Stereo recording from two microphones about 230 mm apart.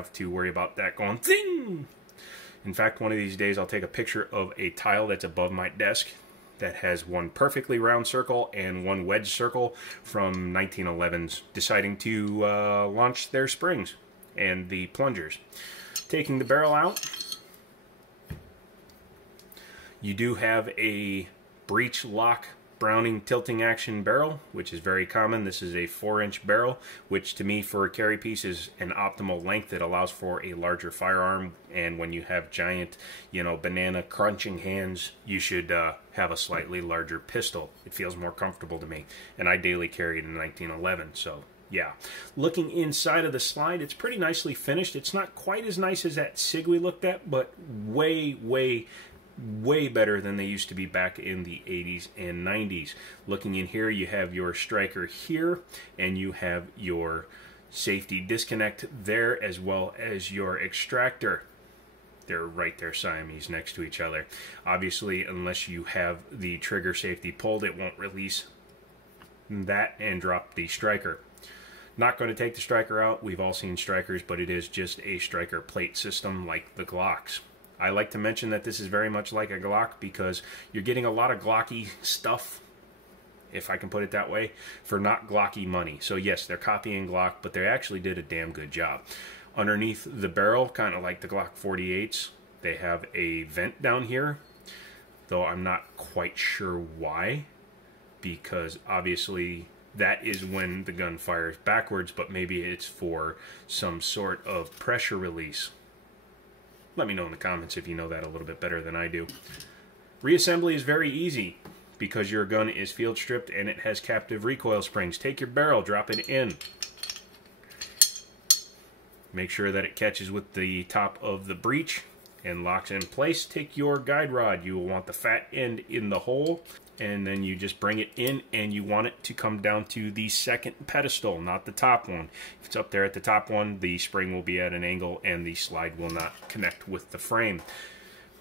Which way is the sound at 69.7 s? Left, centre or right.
Right.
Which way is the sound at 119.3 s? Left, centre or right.
Right.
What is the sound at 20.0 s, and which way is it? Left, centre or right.
Speech, right.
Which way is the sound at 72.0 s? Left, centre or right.
Right.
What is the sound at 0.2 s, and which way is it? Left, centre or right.
Speech, right.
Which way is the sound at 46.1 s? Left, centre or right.
Right.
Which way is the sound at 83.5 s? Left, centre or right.
Right.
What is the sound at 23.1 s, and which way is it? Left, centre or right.
Speech, right.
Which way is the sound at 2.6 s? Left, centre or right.
Right.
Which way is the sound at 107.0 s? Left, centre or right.
Right.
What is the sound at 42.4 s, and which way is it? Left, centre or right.
Speech, right.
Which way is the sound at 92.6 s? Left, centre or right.
Right.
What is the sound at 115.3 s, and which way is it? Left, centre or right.
Speech, right.